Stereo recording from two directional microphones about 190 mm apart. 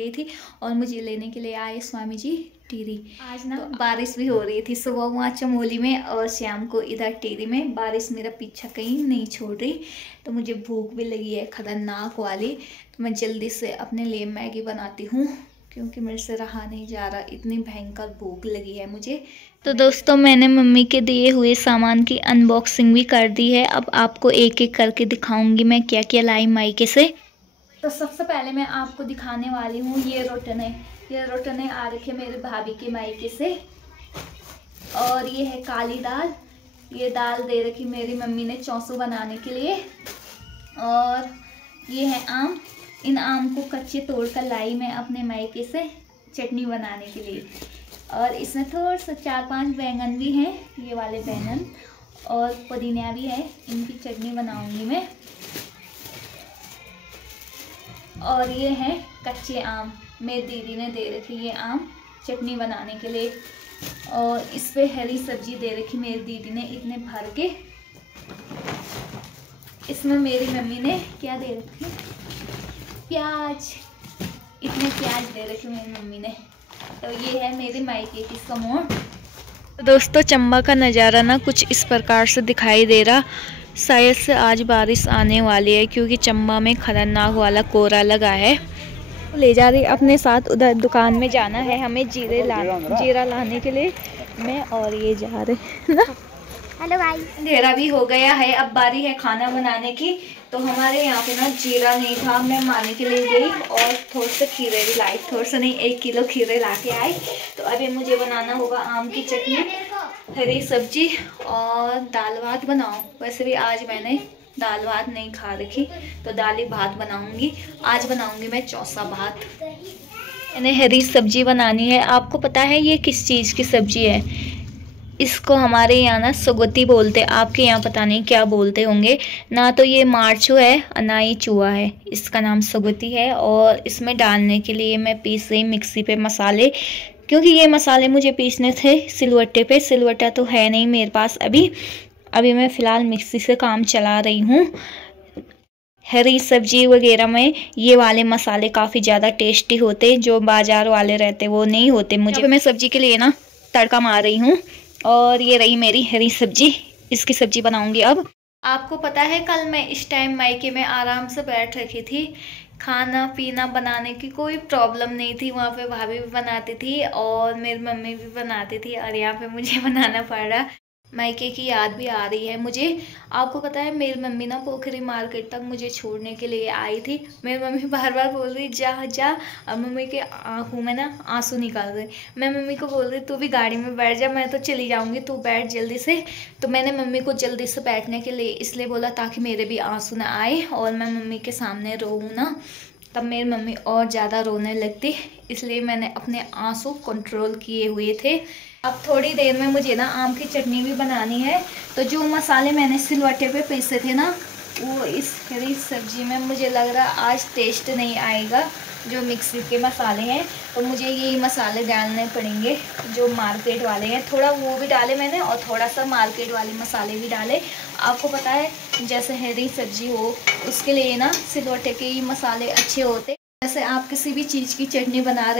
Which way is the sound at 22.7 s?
5° left (ahead or behind).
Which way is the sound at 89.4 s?
20° left (ahead or behind).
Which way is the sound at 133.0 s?
10° right (ahead or behind).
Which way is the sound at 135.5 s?
5° right (ahead or behind).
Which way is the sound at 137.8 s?
15° left (ahead or behind).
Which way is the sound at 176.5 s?
Centre (ahead or behind).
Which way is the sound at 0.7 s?
5° left (ahead or behind).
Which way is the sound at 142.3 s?
10° right (ahead or behind).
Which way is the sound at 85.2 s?
5° left (ahead or behind).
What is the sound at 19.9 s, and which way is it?
Speech, 15° left (ahead or behind).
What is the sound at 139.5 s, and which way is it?
A woman's voice, centre (ahead or behind).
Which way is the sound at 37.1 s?
Centre (ahead or behind).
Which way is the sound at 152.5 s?
20° left (ahead or behind).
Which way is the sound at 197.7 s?
5° left (ahead or behind).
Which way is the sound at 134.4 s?
Centre (ahead or behind).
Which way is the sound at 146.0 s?
Centre (ahead or behind).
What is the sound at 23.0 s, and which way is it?
A woman's voice, 15° left (ahead or behind).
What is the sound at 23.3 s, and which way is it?
A woman's voice, centre (ahead or behind).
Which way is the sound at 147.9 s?
5° left (ahead or behind).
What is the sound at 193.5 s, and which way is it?
A woman's voice, 5° left (ahead or behind).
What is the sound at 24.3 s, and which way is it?
A woman's voice, centre (ahead or behind).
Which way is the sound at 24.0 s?
15° left (ahead or behind).